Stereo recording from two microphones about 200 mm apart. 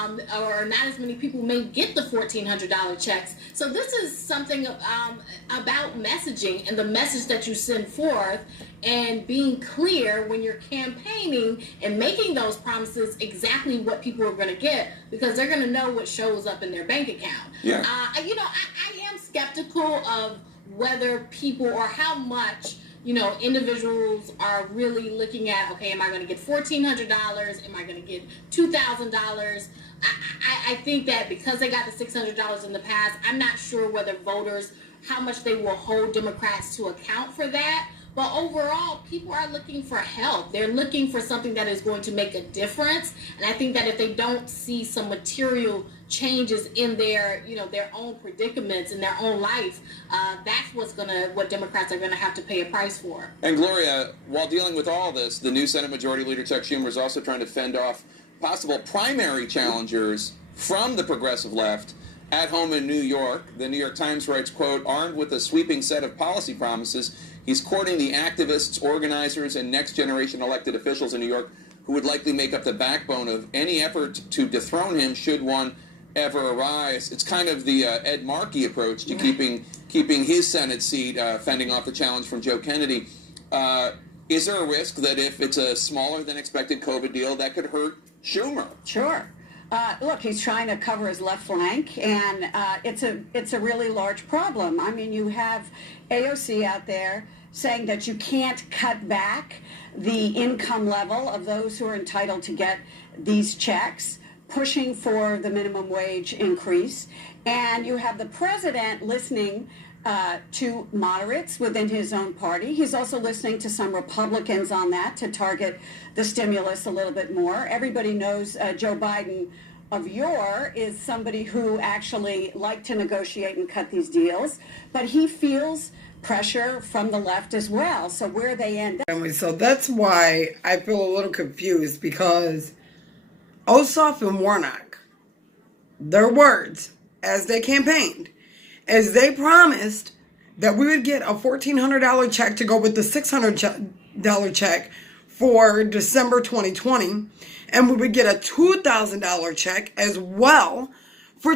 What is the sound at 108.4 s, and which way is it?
A woman's voice, 45° left (ahead or behind).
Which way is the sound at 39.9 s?
45° left (ahead or behind).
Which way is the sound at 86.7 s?
45° left (ahead or behind).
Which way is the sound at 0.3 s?
45° left (ahead or behind).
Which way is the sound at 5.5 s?
40° left (ahead or behind).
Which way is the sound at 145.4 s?
Centre (ahead or behind).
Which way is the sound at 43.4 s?
45° left (ahead or behind).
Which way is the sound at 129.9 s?
10° right (ahead or behind).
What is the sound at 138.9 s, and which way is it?
Speech, centre (ahead or behind).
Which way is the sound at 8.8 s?
45° left (ahead or behind).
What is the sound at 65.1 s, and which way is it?
Speech, 45° left (ahead or behind).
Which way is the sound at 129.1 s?
5° right (ahead or behind).